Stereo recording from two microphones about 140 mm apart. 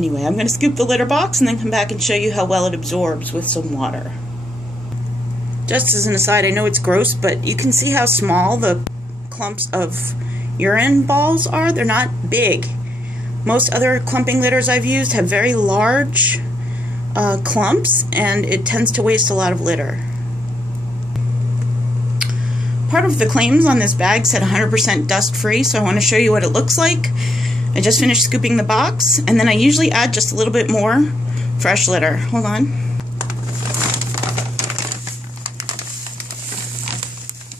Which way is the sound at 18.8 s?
10° right (ahead or behind).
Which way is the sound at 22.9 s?
5° right (ahead or behind).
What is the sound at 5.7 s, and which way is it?
Speech, 15° right (ahead or behind).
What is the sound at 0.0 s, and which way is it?
Speech, centre (ahead or behind).